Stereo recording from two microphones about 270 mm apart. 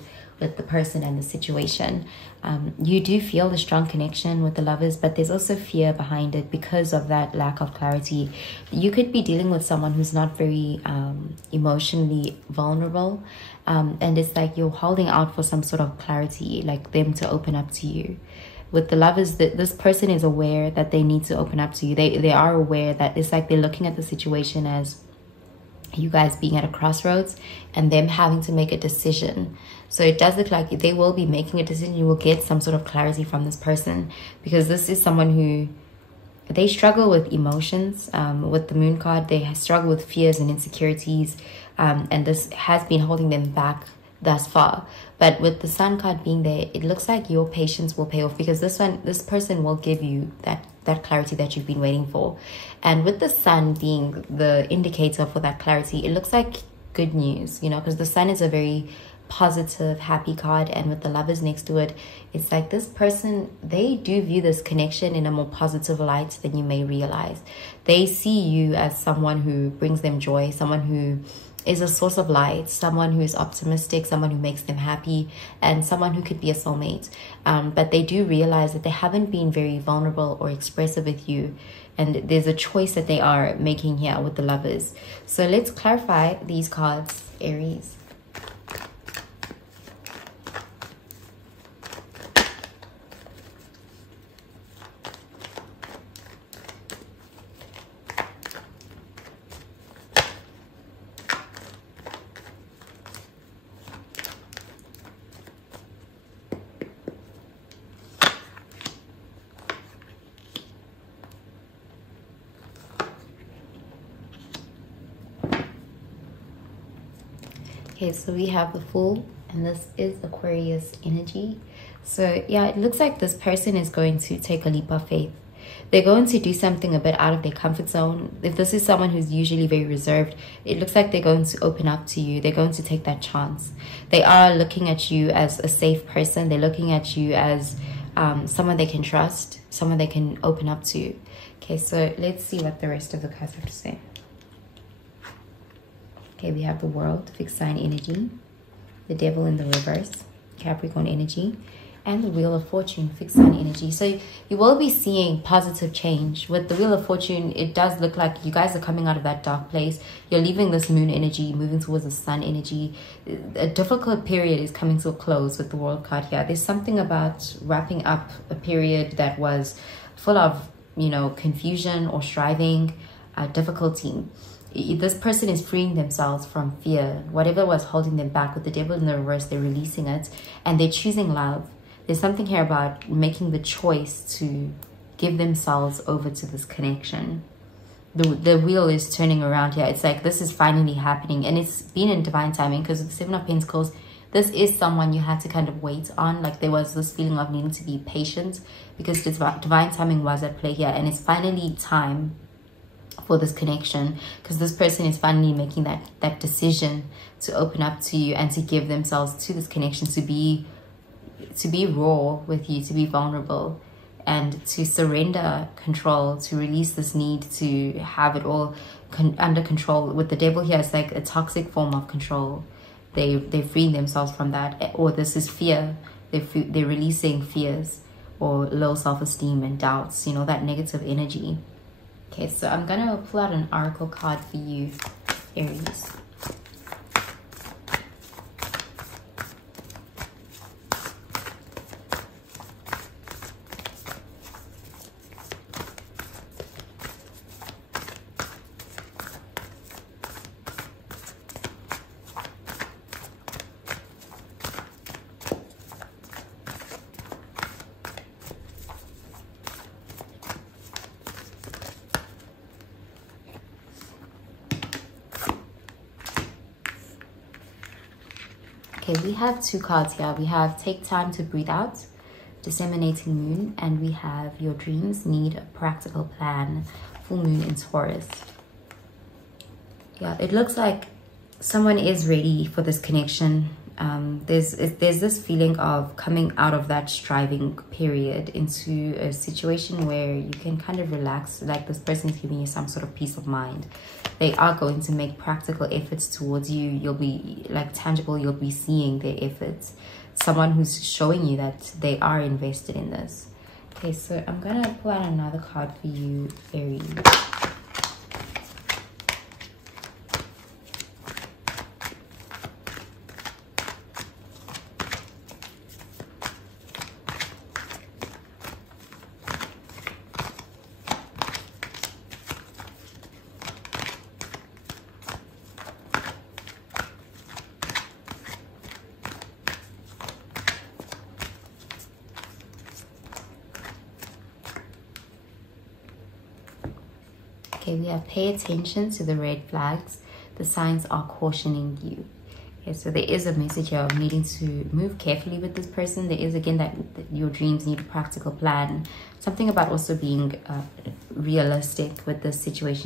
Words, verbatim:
with the person and the situation. Um, you do feel a strong connection with the Lovers, but there's also fear behind it because of that lack of clarity. You could be dealing with someone who's not very um, emotionally vulnerable, um, and it's like you're holding out for some sort of clarity, like them to open up to you. With the Lovers, that this person is aware that they need to open up to you. They, they are aware that it's like they're looking at the situation as you guys being at a crossroads and them having to make a decision. So it does look like they will be making a decision. You will get some sort of clarity from this person, because this is someone who, they struggle with emotions. Um, with the Moon card, they struggle with fears and insecurities, um, and this has been holding them back thus far. But with the Sun card being there, it looks like your patience will pay off, because this one, this person will give you that that clarity that you've been waiting for. And with the Sun being the indicator for that clarity, it looks like good news, you know, because the Sun is a very positive, happy card, and with the Lovers next to it, it's like this person, they do view this connection in a more positive light than you may realize. They see you as someone who brings them joy, someone who is a source of light, someone who is optimistic, someone who makes them happy, and someone who could be a soulmate. Um, but they do realize that they haven't been very vulnerable or expressive with you, and there's a choice that they are making here with the Lovers. So let's clarify these cards, Aries. Okay, so we have the Fool, and this is Aquarius energy. So yeah, it looks like this person is going to take a leap of faith. They're going to do something a bit out of their comfort zone. If this is someone who's usually very reserved, it looks like they're going to open up to you. They're going to take that chance. They are looking at you as a safe person. They're looking at you as um, someone they can trust, someone they can open up to. Okay, so let's see what the rest of the cards have to say. Okay, we have the World, fixed sign energy, the Devil in the reverse, Capricorn energy, and the Wheel of Fortune, fixed sign energy. So you will be seeing positive change. With the Wheel of Fortune, it does look like you guys are coming out of that dark place. You're leaving this Moon energy, moving towards the Sun energy. A difficult period is coming to a close with the World card here. There's something about wrapping up a period that was full of, you know, confusion or striving, uh, difficulty. This person is freeing themselves from fear. Whatever was holding them back, with the Devil in the reverse, they're releasing it, and they're choosing love. There's something here about making the choice to give themselves over to this connection. the, the wheel is turning around here. It's like this is finally happening, and it's been in divine timing, because with the Seven of Pentacles, this is someone you had to kind of wait on. Like there was this feeling of needing to be patient, because divine timing was at play here, and it's finally time for this connection, because this person is finally making that that decision to open up to you and to give themselves to this connection, to be to be raw with you, to be vulnerable, and to surrender control, to release this need to have it all con under control. With the Devil here, it's like a toxic form of control. They they're freeing themselves from that, or this is fear. They they're releasing fears or low self-esteem and doubts. You know, that negative energy. Okay, so I'm gonna pull out an oracle card for you, Aries. Okay, we have two cards here. We have Take Time to Breathe Out, Disseminating Moon, and we have Your Dreams Need a Practical Plan, Full Moon in Taurus. Yeah, it looks like someone is ready for this connection. Um, there's there's this feeling of coming out of that striving period into a situation where you can kind of relax, like this person is giving you some sort of peace of mind. They are going to make practical efforts towards you. You'll be like tangible, you'll be seeing their efforts. Someone who's showing you that they are invested in this. Okay, so I'm gonna pull out another card for you, Aries. Okay, we have Pay Attention to the Red Flags. The signs are cautioning you. Okay, so there is a message here of needing to move carefully with this person. There is, again, that, that your dreams need a practical plan. Something about also being uh, realistic with this situation.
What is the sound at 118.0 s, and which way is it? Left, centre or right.
A woman's voice, left.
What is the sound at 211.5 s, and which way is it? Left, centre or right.
Speech, centre.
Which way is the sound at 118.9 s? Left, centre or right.
Left.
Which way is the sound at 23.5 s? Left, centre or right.
Left.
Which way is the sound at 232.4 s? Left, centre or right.
Centre.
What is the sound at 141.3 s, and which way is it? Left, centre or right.
A woman's voice, left.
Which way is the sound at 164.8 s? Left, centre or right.
Centre.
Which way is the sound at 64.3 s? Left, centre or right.
Left.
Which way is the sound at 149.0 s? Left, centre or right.
Left.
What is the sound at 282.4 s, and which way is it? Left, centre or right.
A woman's voice, centre.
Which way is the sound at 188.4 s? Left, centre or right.
Centre.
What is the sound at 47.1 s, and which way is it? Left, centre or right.
Speech, left.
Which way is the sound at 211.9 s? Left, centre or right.
Centre.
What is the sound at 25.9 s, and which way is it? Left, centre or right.
A woman's voice, left.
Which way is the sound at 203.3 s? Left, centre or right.
Centre.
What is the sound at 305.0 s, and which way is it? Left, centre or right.
Speech, left.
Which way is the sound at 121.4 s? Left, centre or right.
Left.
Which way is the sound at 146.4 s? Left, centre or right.
Left.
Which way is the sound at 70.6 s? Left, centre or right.
Left.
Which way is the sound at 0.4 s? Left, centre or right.
Left.